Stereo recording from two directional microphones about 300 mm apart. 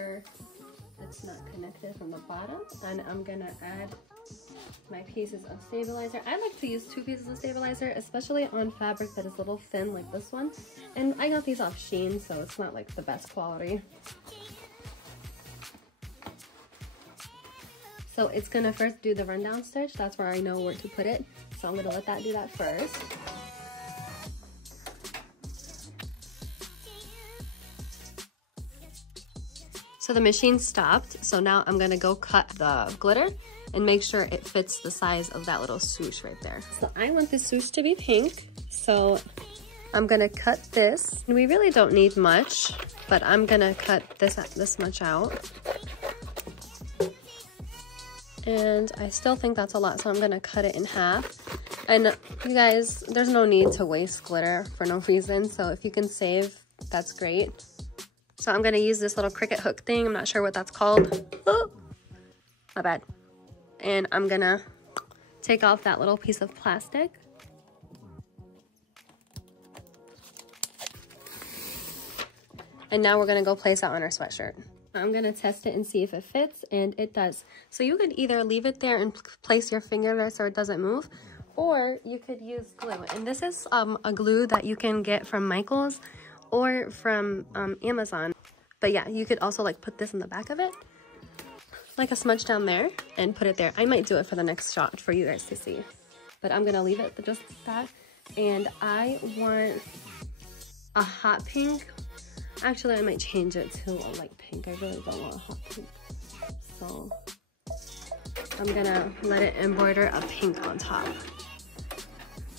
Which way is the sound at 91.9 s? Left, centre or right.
Centre.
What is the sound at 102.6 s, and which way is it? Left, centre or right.
Speech, left.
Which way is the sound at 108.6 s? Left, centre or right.
Left.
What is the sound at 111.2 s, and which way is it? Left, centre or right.
Music, centre.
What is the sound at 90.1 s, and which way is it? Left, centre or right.
A woman's voice, centre.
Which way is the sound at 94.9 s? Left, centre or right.
Left.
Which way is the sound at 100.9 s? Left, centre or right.
Left.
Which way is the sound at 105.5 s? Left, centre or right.
Centre.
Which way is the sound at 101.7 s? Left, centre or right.
Centre.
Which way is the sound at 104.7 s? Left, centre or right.
Centre.